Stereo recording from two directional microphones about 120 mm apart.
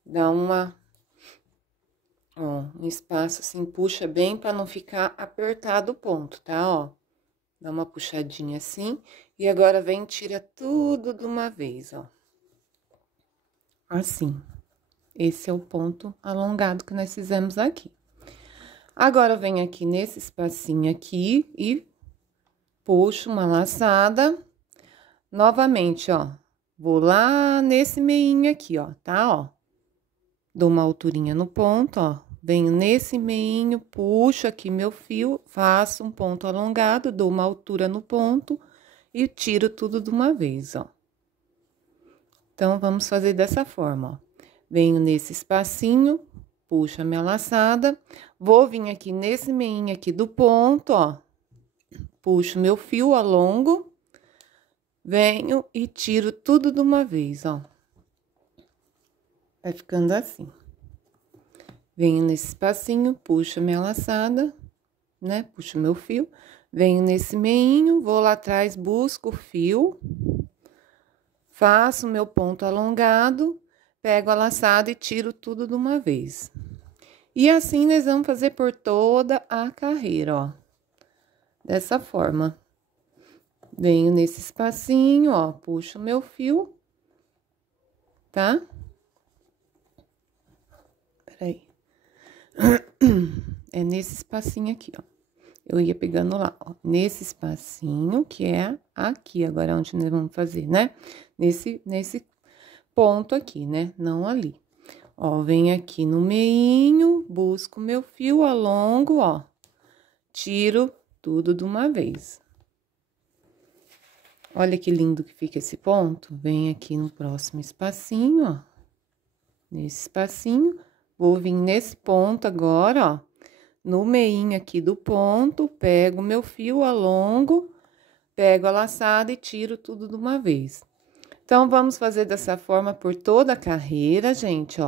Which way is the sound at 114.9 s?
50° right (ahead or behind).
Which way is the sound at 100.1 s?
45° right (ahead or behind).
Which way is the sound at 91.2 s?
60° right (ahead or behind).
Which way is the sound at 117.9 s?
50° right (ahead or behind).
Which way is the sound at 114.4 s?
90° right.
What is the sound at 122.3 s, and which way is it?
A woman's voice, 70° right (ahead or behind).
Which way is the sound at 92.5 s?
65° right (ahead or behind).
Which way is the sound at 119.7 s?
65° right (ahead or behind).